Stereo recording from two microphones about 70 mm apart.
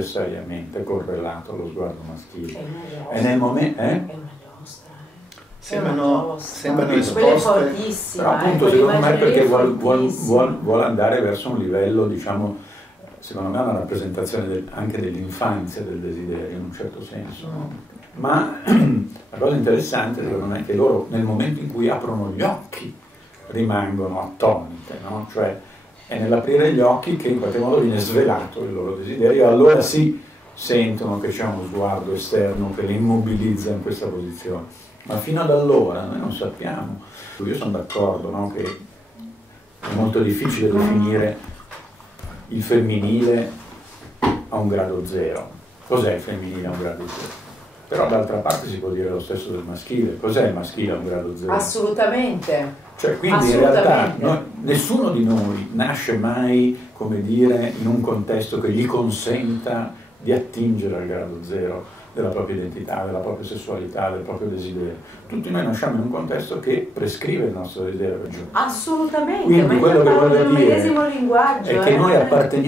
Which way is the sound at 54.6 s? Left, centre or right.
Left.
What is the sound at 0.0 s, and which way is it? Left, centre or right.
Speech, left.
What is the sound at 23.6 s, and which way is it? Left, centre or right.
Speech, left.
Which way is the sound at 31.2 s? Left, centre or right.
Left.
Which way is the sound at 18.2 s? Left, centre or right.
Left.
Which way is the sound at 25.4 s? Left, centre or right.
Left.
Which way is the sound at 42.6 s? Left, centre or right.
Left.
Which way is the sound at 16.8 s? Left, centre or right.
Left.